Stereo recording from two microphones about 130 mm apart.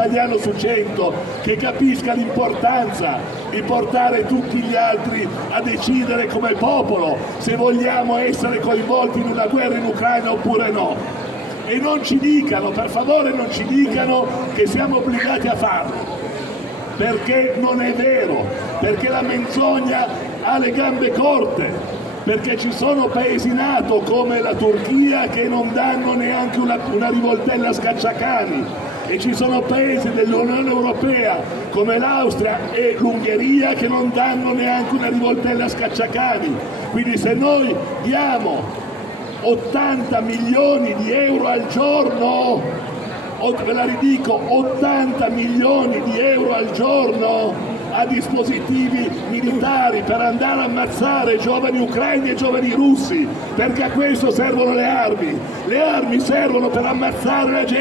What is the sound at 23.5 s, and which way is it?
A man's voice, 35° left (ahead or behind).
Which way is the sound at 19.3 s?
30° left (ahead or behind).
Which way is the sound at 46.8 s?
35° left (ahead or behind).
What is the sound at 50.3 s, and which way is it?
A man's voice, 30° left (ahead or behind).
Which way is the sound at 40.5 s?
35° left (ahead or behind).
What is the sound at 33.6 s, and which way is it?
A man's voice, 35° left (ahead or behind).